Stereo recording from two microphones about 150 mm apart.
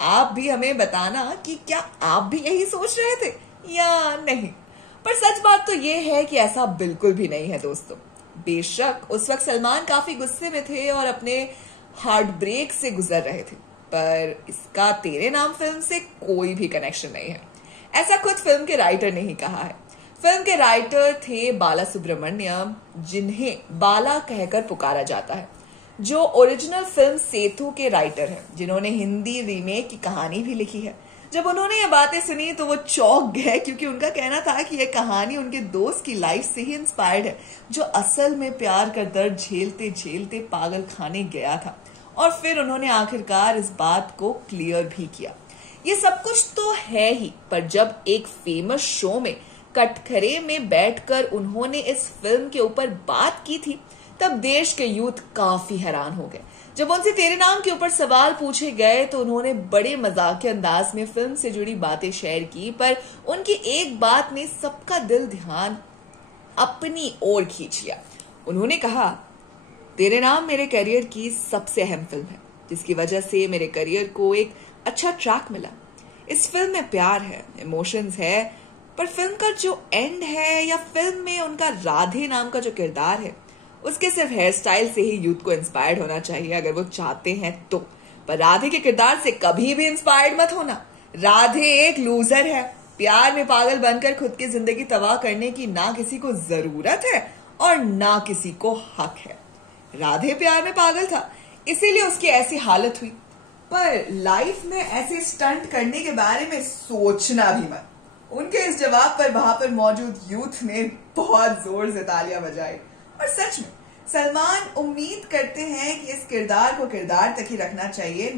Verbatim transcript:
आप भी हमें बताना कि क्या आप भी यही सोच रहे थे या नहीं। पर सच बात तो ये है कि ऐसा बिल्कुल भी नहीं है दोस्तों। बेशक उस वक्त सलमान काफी गुस्से में थे और अपने हार्ट ब्रेक से गुजर रहे थे, पर इसका तेरे नाम फिल्म से कोई भी कनेक्शन नहीं है। ऐसा खुद फिल्म के राइटर ने ही कहा है। फिल्म के राइटर थे बाला सुब्रमण्यम, जिन्हें बाला कहकर पुकारा जाता है, जो ओरिजिनल फिल्म सेतु के राइटर हैं, जिन्होंने हिंदी रीमेक की कहानी भी लिखी है। जब उन्होंने ये बातें सुनी तो वो चौंक गए, क्योंकि उनका कहना था कि यह कहानी उनके दोस्त की लाइफ से ही इंस्पायर्ड है, जो असल में प्यार का दर्द झेलते झेलते पागल खाने गया था। और फिर उन्होंने आखिरकार इस बात को क्लियर भी किया। ये सब कुछ तो है ही, पर जब एक फेमस शो में कटघरे में बैठकर उन्होंने इस फिल्म के ऊपर बात की थी, तब देश के यूथ काफी हैरान हो गए। जब उनसे तेरे नाम के ऊपर सवाल पूछे गए तो उन्होंने बड़े मजाकिया अंदाज में फिल्म से जुड़ी बातें शेयर की, पर उनकी एक बात ने सबका दिल ध्यान अपनी ओर खींच लिया। उन्होंने कहा, तेरे नाम मेरे करियर की सबसे अहम फिल्म है, जिसकी वजह से मेरे करियर को एक अच्छा ट्रैक मिला। इस फिल्म में प्यार है, इमोशंस है, पर फिल्म का जो एंड है या फिल्म में उनका राधे नाम का जो किरदार है, उसके सिर्फ हेयर स्टाइल से ही यूथ को इंस्पायर्ड होना चाहिए अगर वो चाहते हैं तो। पर राधे के किरदार से कभी भी इंस्पायर्ड मत होना। राधे एक लूजर है। प्यार में पागल बनकर खुद की जिंदगी तबाह करने की ना किसी को जरूरत है और ना किसी को हक है। राधे प्यार में पागल था, इसीलिए उसकी ऐसी हालत हुई। पर लाइफ में ऐसे स्टंट करने के बारे में सोचना भी मत। उनके इस जवाब पर वहां पर मौजूद यूथ ने बहुत जोर से तालियां बजाई। और सच में सलमान उम्मीद करते हैं कि इस किरदार को किरदार तक ही रखना चाहिए,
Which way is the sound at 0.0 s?
50° left (ahead or behind).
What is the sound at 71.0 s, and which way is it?
A woman's voice, 45° left (ahead or behind).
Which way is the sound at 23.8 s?
45° left (ahead or behind).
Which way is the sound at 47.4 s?
50° left (ahead or behind).